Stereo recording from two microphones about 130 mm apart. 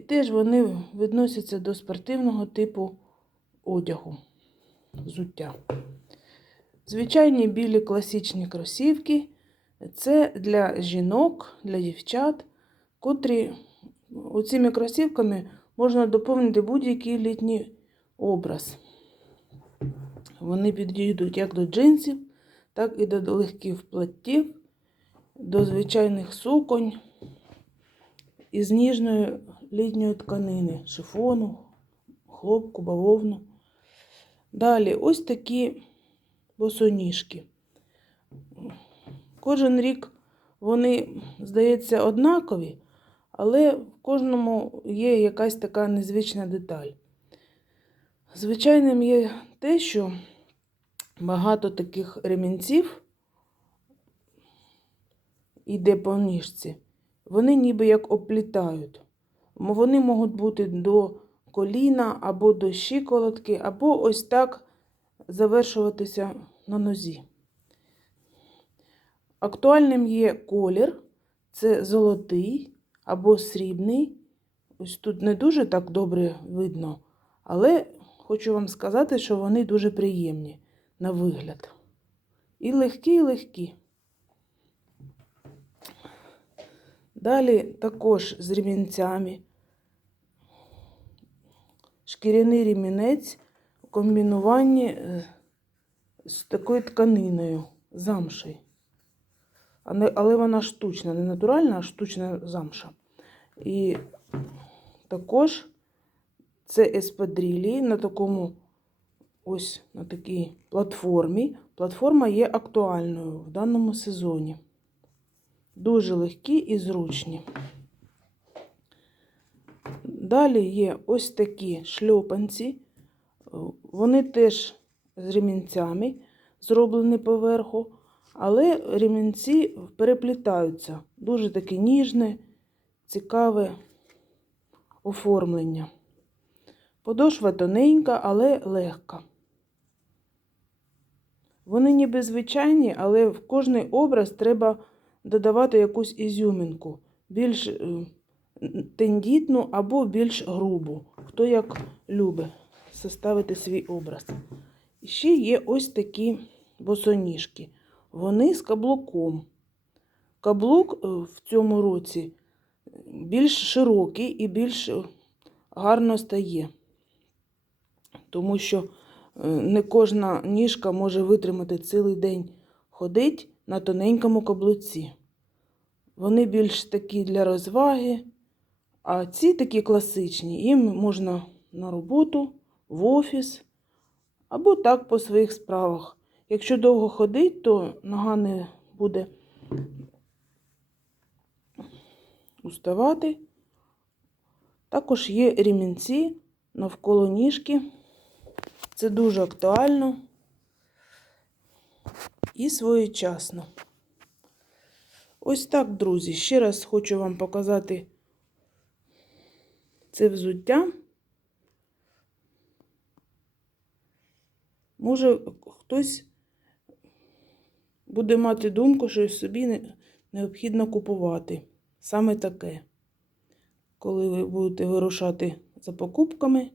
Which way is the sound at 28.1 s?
5° left (ahead or behind).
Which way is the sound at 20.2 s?
Centre (ahead or behind).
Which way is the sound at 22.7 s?
Centre (ahead or behind).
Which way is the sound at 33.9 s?
Centre (ahead or behind).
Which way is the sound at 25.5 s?
Centre (ahead or behind).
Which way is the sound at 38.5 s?
5° left (ahead or behind).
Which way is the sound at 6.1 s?
Centre (ahead or behind).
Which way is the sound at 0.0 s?
Centre (ahead or behind).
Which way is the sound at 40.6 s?
5° left (ahead or behind).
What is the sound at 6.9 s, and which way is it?
A woman's voice, centre (ahead or behind).